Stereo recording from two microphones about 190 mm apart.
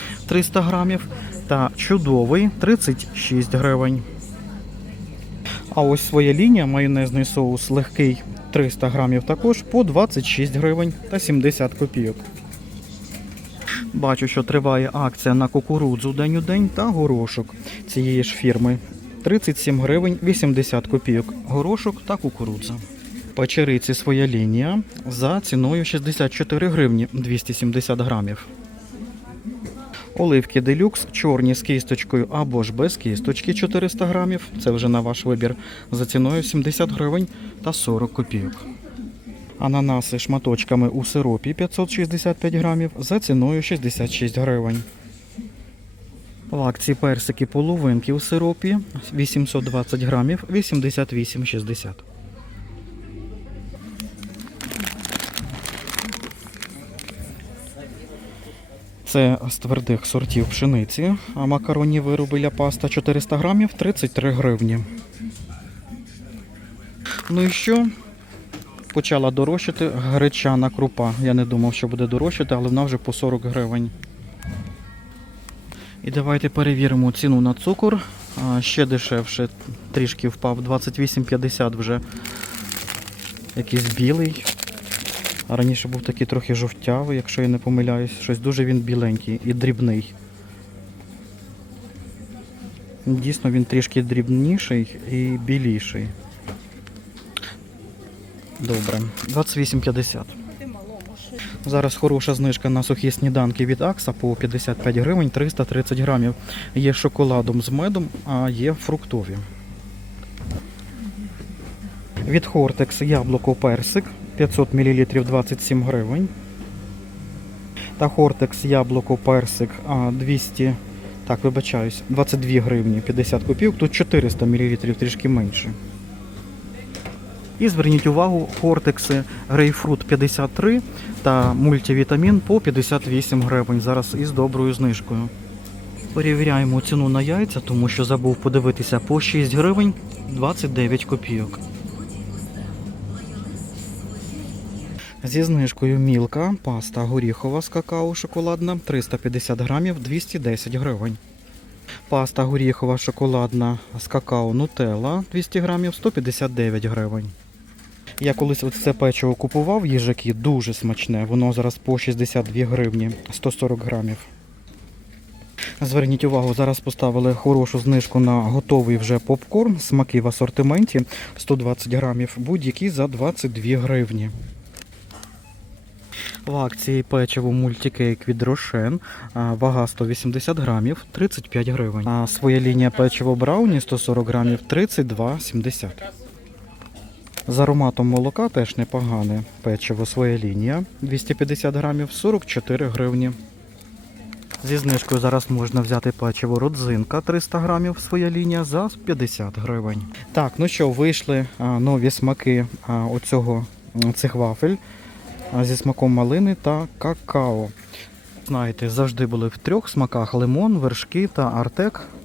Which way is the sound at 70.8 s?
5° left (ahead or behind).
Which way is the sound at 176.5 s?
5° left (ahead or behind).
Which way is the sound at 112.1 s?
10° left (ahead or behind).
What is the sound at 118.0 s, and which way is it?
Speech, 10° left (ahead or behind).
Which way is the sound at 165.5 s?
5° left (ahead or behind).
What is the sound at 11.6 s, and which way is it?
Speech, 15° right (ahead or behind).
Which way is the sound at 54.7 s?
5° left (ahead or behind).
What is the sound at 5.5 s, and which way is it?
Speech, 10° left (ahead or behind).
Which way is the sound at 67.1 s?
Centre (ahead or behind).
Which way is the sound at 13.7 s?
5° left (ahead or behind).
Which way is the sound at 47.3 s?
10° left (ahead or behind).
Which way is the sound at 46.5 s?
10° left (ahead or behind).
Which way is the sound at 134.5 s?
Centre (ahead or behind).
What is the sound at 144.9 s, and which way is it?
Speech, 5° left (ahead or behind).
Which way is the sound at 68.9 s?
Centre (ahead or behind).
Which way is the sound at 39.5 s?
5° left (ahead or behind).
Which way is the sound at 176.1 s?
5° left (ahead or behind).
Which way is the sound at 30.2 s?
5° left (ahead or behind).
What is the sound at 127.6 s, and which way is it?
Speech, 10° left (ahead or behind).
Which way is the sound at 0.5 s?
Centre (ahead or behind).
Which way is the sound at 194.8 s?
10° left (ahead or behind).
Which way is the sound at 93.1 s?
10° left (ahead or behind).